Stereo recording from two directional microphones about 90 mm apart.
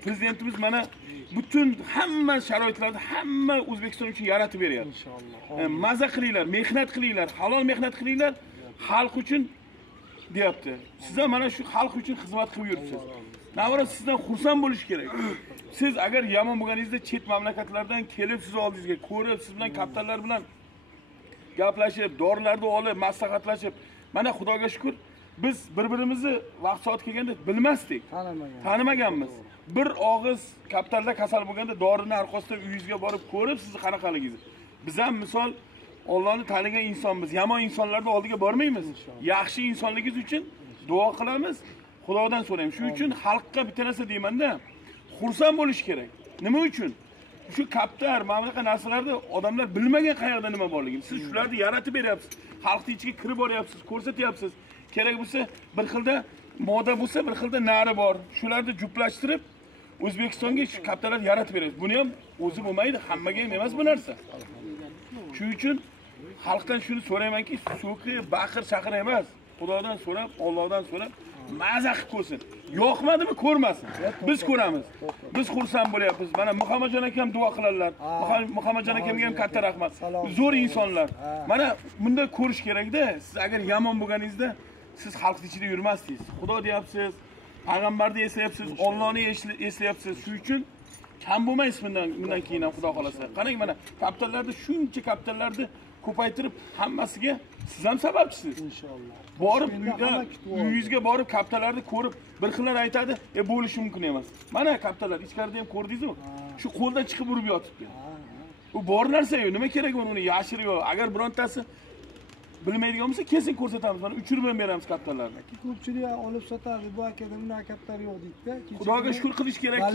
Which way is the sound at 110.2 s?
40° left (ahead or behind).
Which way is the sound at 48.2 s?
35° left (ahead or behind).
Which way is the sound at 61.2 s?
40° left (ahead or behind).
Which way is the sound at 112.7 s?
45° left (ahead or behind).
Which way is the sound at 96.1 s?
45° left (ahead or behind).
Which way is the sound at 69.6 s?
35° left (ahead or behind).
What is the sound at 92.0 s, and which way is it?
A man's voice, 35° left (ahead or behind).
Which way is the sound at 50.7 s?
20° left (ahead or behind).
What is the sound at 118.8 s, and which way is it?
Speech, 40° left (ahead or behind).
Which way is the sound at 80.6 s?
35° left (ahead or behind).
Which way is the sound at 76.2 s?
35° left (ahead or behind).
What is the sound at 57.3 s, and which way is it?
A man's voice, 40° left (ahead or behind).